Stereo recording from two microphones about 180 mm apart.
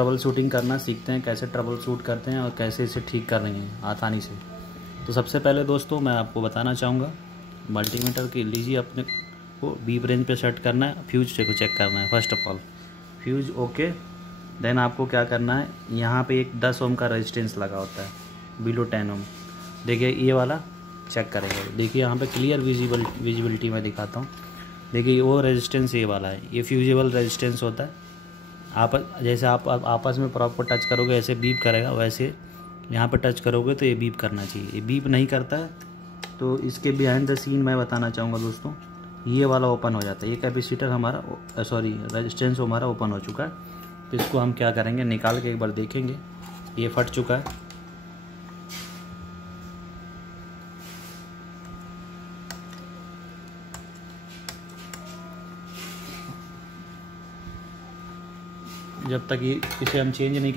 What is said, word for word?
Trouble shooting करना सीखते हैं, कैसे ट्रबल शूट करते हैं और कैसे इसे ठीक कर रहे हैं आसानी से। तो सबसे पहले दोस्तों मैं आपको बताना चाहूँगा, मल्टीमीटर की लीजिए अपने को बीप रेंज पे सेट करना है, फ्यूज को चेक करना है। First of all fuse okay, then आपको क्या करना है, यहाँ पे एक दस ओम का रेजिस्टेंस लगा होता है बिलो टेन ओम। देखिए ये वाला चेक करेंगे, देखिए यहाँ पे क्लियर विजिबल विजिबिलिटी मैं दिखाता हूँ। देखिए वो रेजिस्टेंस ये वाला है, ये फ्यूजेबल रेजिस्टेंस होता है। आप जैसे आप आपस में प्रॉपर टच करोगे ऐसे बीप करेगा, वैसे यहाँ पर टच करोगे तो ये बीप करना चाहिए। ये बीप नहीं करता है तो इसके बिहाइंड द सीन मैं बताना चाहूँगा दोस्तों। ये वाला ओपन हो जाता है, ये कैपेसिटर हमारा सॉरी रेजिस्टेंस हमारा ओपन हो चुका है। तो इसको हम क्या करेंगे, निकाल के एक बार देखेंगे। ये फट चुका है, जब तक ये इसे हम चेंज नहीं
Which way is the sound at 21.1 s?
20° left (ahead or behind).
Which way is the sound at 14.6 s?
5° left (ahead or behind).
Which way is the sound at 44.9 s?
5° left (ahead or behind).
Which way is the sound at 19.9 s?
5° left (ahead or behind).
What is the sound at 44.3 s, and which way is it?
Speech, 35° right (ahead or behind).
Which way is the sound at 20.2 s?
10° left (ahead or behind).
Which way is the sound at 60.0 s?
40° right (ahead or behind).